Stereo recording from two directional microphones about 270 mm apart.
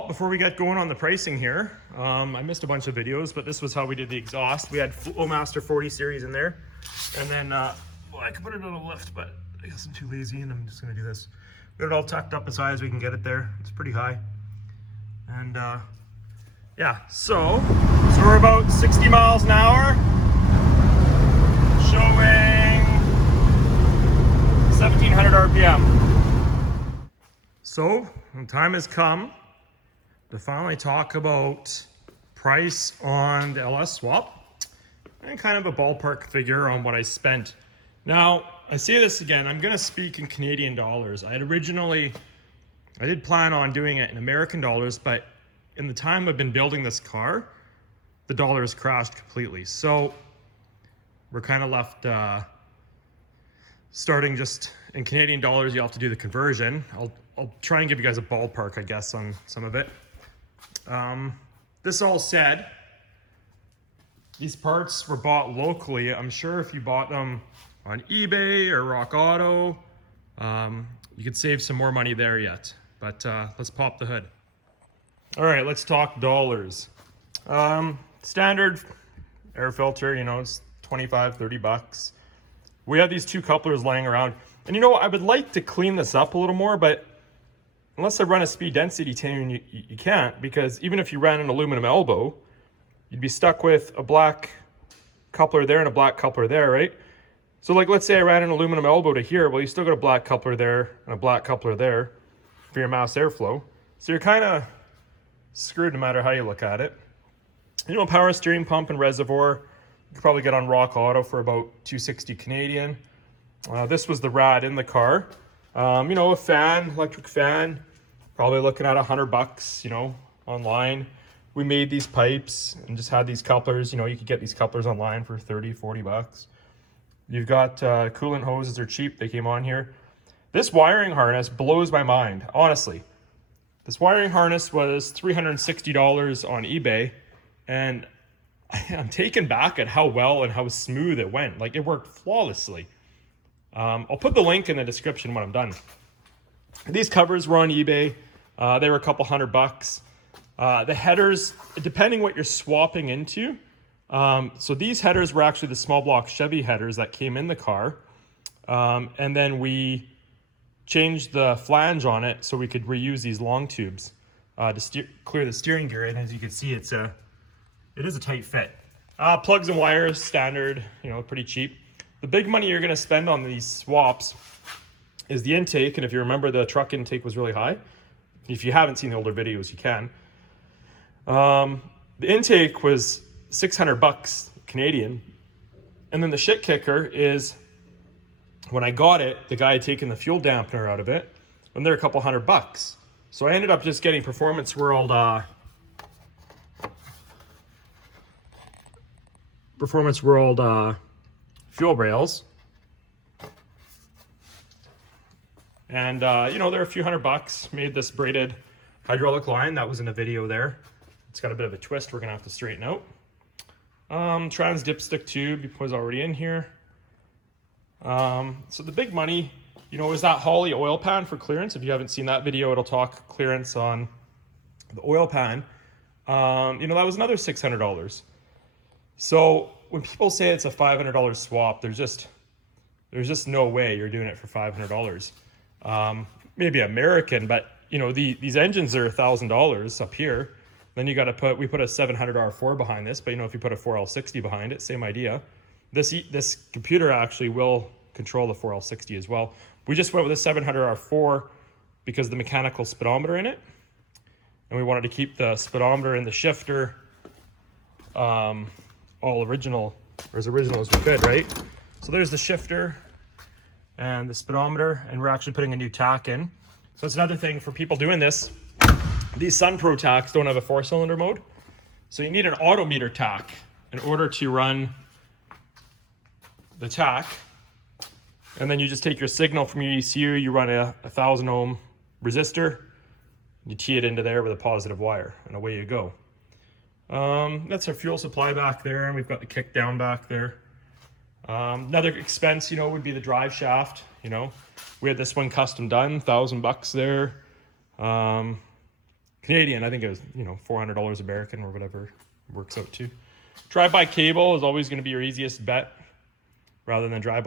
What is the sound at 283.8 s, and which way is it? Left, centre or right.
Speech, centre.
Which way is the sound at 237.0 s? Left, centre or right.
Centre.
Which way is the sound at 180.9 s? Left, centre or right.
Centre.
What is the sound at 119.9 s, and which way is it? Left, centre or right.
Speech, right.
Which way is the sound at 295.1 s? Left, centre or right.
Centre.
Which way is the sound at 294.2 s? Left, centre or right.
Right.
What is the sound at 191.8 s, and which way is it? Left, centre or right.
Speech, centre.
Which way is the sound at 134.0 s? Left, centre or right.
Right.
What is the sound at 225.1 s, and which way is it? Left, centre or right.
Speech, centre.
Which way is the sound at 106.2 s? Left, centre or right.
Centre.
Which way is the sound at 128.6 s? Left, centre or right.
Centre.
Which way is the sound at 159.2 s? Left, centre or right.
Right.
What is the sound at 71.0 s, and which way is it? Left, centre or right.
Speech, centre.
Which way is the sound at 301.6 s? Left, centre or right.
Right.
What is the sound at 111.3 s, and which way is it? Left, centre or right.
Speech, right.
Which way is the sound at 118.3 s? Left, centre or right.
Centre.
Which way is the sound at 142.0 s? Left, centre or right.
Centre.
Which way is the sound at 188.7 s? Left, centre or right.
Right.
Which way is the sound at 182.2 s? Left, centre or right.
Centre.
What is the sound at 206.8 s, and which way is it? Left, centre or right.
Speech, centre.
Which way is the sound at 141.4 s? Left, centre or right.
Centre.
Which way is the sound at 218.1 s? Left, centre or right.
Centre.